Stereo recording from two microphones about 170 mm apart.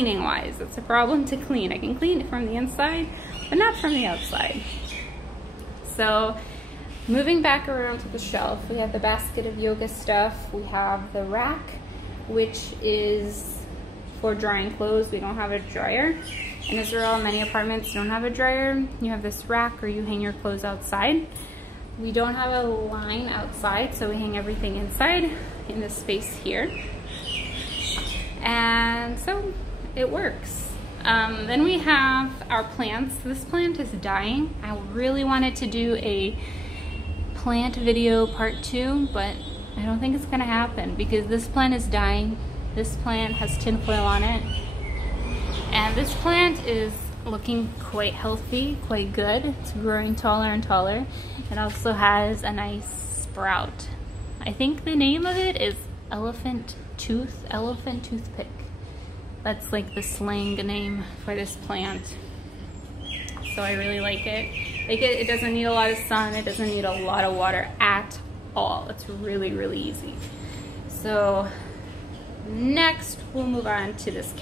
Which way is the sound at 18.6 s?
10° left (ahead or behind).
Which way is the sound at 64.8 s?
5° left (ahead or behind).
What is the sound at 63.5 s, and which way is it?
Speech, 10° right (ahead or behind).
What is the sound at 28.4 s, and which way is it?
A woman's voice, 10° left (ahead or behind).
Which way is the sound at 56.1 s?
10° left (ahead or behind).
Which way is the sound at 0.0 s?
10° right (ahead or behind).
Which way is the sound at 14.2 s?
15° left (ahead or behind).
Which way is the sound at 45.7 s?
Centre (ahead or behind).